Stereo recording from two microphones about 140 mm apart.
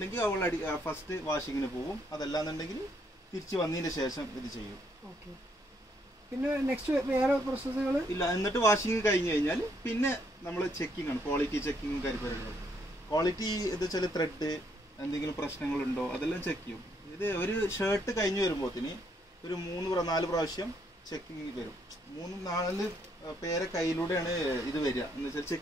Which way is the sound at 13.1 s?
25° left (ahead or behind).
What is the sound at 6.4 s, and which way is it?
Speech, 15° right (ahead or behind).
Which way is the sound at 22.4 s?
25° left (ahead or behind).